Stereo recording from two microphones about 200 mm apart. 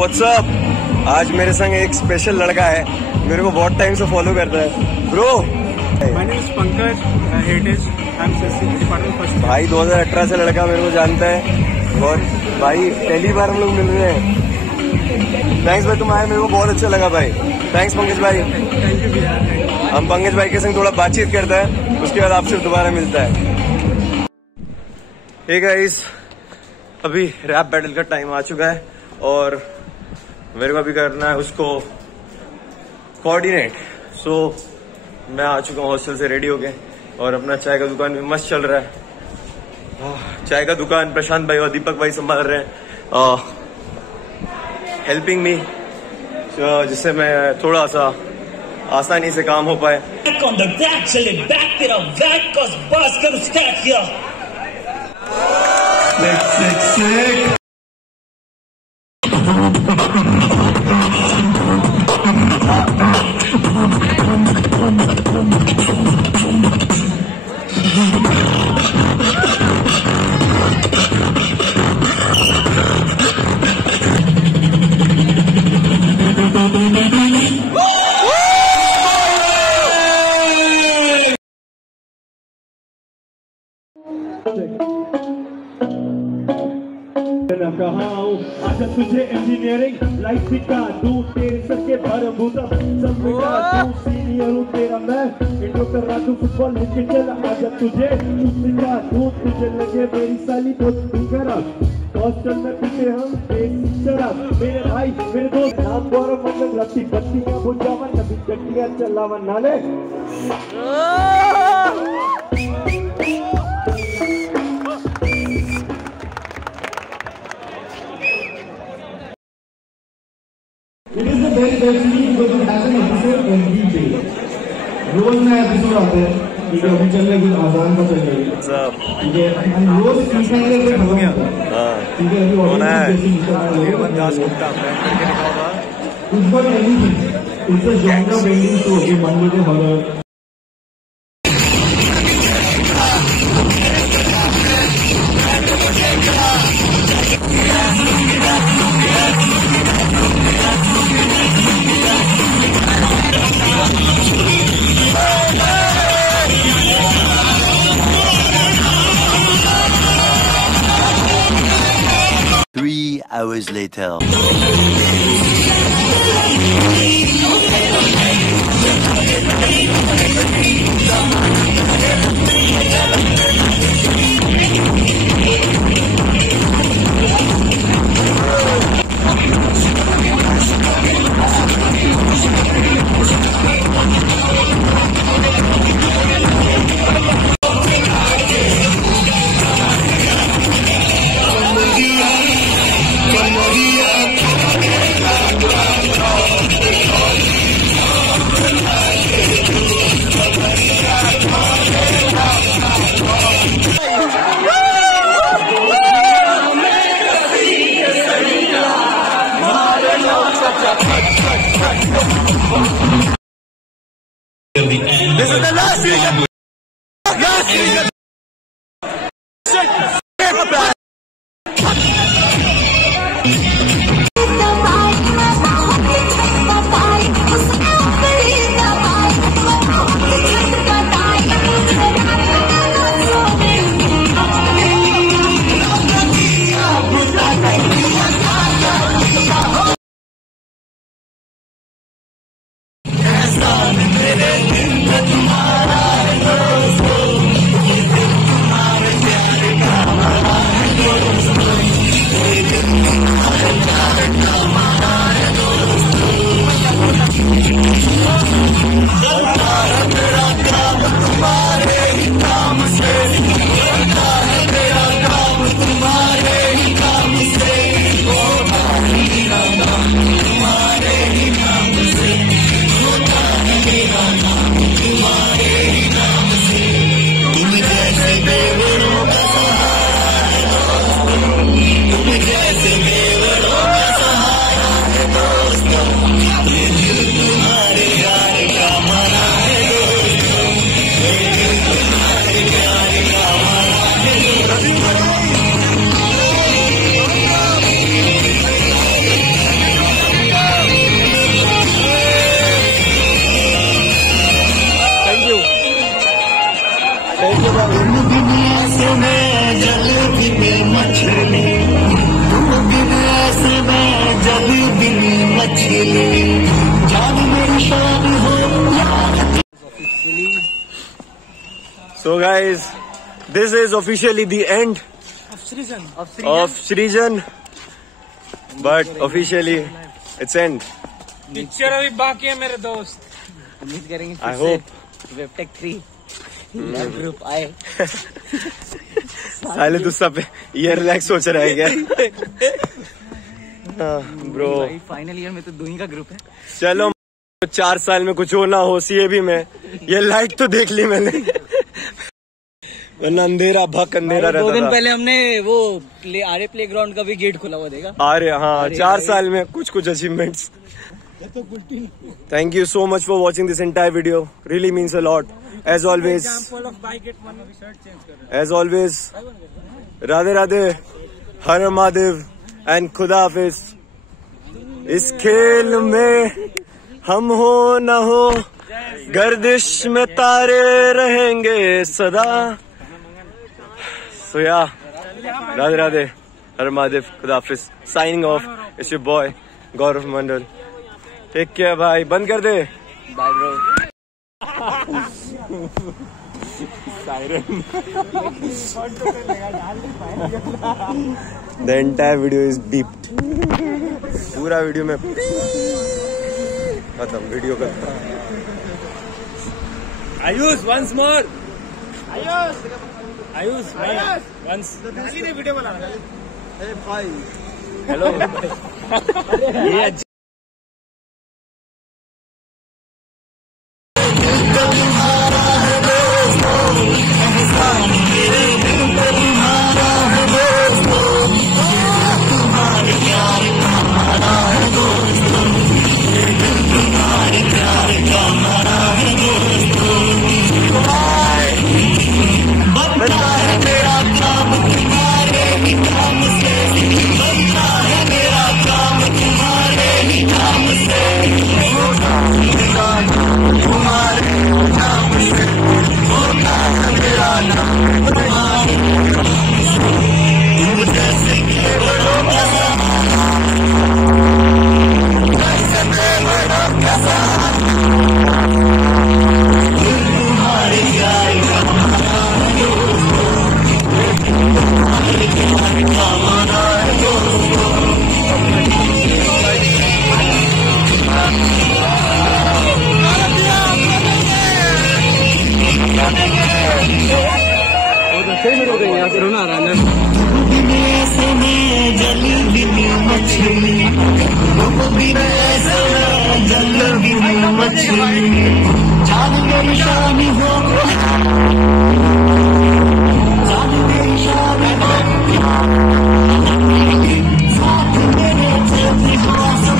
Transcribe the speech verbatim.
WhatsApp, आज मेरे संग एक स्पेशल लड़का है, मेरे को बहुत टाइम से फॉलो करता है। Bro, my name is Pankaj heritage, I am CSC department first. भाई दो हज़ार अठारह से लड़का मेरे को जानता है और भाई पहली बार हम लोग मिल रहे हैं। थैंक्स भाई, तुम आए, मेरे को बहुत अच्छा लगा भाई। थैंक्स पंकज भाई। थैंक यू भैया। हम पंकज भाई के संग थोड़ा बातचीत करता है, उसके बाद आपसे दोबारा मिलता है। हे गाइस, अभी रैप बैटल का टाइम आ चुका है और मेरे को अभी करना है उसको कोऑर्डिनेट। सो मैं आ चुका हूँ हॉस्टल से रेडी होके और अपना चाय का दुकान भी मस्त चल रहा है। चाय का दुकान प्रशांत भाई और दीपक भाई संभाल रहे हैं, हेल्पिंग मी, जिससे मैं थोड़ा सा आसानी से काम हो पाए। आजा तुझे इंजीनियरिंग लाइफ सिखा दूं, तेरे सबके भरम भूता सब मिटा दूं, सीनियर हूं तेरा मैं, इंट्रो कर रहा हूं फुटबॉल लेके चल। आजा तुझे सिखा दूं, तुझे लगे मेरी साली बहुत खराब, हॉस्टल में पीते हम एक शराब। मेरे भाई मेरे दोस्त नाम गौरव मंगल रत्ती बत्ती का बुझावन कभी चट्टियां चलावन नाले। It is the very best thing because it has an episode every day. रोज नया एपिसोड आता है, ठीक है, अभी चल रही है आजान का चल रही है, ठीक है, हम रोज सीखने के लिए खत्म होता है, ठीक है, अभी ऑडियंस जैसे निकल रहा है बंदास कुत्ता ब्रांड करके लिखा होगा, it's for anything, it's a genre bending show, ये मान लो horror. Three hours later. This is the last season. Last season. So guys, this is officially the end of Srijan. Of Srijan. Of Srijan. But officially, it's end. Picture अभी बाकी है मेरे दोस्त. उम्मीद करेंगे. I hope. Webtech three. Lab group आए. साले तो सब ये रिलैक्स सोच रहा है क्या? Bro. फाइनल ईयर में तो दो ही का ग्रुप है. चलो चार साल में कुछ हो ना हो सी भी मैं ये लाइट तो देख ली मैंने वरना अंधेरा भक अंधेरा रहता था। दो दिन पहले हमने वो प्ले आरे प्ले ग्राउंड का भी गेट खुला हुआ देखा। अरे हाँ आरे, चार आरे, साल में कुछ कुछ achievements. Thank you so much for watching this entire video, really means a lot. As always as always Radhe Radhe, her Mahadev and खुदा हाफिज। इस खेल में हम हो न हो, गर्दिश में तारे रहेंगे सदा। So yeah, Radhe Radhe, Har Mahadev, Khuda Hafiz. Signing off, it's your boy, Gaurav Mandal. Take care bhai, band kar de. Bye bro. Siren. The entire video is beeped. पूरा वीडियो में खत्म, वीडियो का Ayush once more. Ayush Ayush once video बना। अरे भाई hello ये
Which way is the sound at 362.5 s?
Centre (ahead or behind).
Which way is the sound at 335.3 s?
30° right (ahead or behind).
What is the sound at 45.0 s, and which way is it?
A man's voice, 10° right (ahead or behind).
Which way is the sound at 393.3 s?
Centre (ahead or behind).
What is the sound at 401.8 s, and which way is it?
Speech, 10° right (ahead or behind).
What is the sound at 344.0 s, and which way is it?
Speech, 5° left (ahead or behind).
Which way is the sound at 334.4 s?
Centre (ahead or behind).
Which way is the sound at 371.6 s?
5° right (ahead or behind).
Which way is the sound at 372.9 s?
10° right (ahead or behind).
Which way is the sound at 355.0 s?
60° right (ahead or behind).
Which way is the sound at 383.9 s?
5° right (ahead or behind).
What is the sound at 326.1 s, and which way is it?
Speech, 5° right (ahead or behind).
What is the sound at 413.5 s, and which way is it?
A man's voice, 35° right (ahead or behind).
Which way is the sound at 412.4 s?
20° right (ahead or behind).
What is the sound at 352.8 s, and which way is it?
A man's voice, 45° right (ahead or behind).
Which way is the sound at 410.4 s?
45° right (ahead or behind).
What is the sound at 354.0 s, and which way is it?
A man's voice, 20° right (ahead or behind).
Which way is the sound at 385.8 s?
10° right (ahead or behind).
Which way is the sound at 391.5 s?
5° left (ahead or behind).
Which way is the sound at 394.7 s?
30° left (ahead or behind).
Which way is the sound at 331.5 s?
30° right (ahead or behind).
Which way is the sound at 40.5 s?
5° right (ahead or behind).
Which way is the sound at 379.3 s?
Centre (ahead or behind).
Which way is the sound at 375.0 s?
10° right (ahead or behind).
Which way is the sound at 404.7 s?
Centre (ahead or behind).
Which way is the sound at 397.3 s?
15° right (ahead or behind).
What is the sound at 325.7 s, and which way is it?
A man's voice, 25° right (ahead or behind).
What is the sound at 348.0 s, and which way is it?
Speech, 10° right (ahead or behind).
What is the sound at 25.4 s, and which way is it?
A man's voice, 5° right (ahead or behind).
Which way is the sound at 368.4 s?
10° right (ahead or behind).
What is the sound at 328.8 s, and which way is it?
Speech, centre (ahead or behind).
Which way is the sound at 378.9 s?
15° left (ahead or behind).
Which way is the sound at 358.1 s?
10° right (ahead or behind).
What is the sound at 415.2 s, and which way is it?
Speech, 60° right (ahead or behind).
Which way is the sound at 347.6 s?
Centre (ahead or behind).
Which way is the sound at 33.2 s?
10° right (ahead or behind).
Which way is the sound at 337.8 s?
10° right (ahead or behind).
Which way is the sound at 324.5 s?
10° right (ahead or behind).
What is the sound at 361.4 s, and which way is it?
Speech, 30° right (ahead or behind).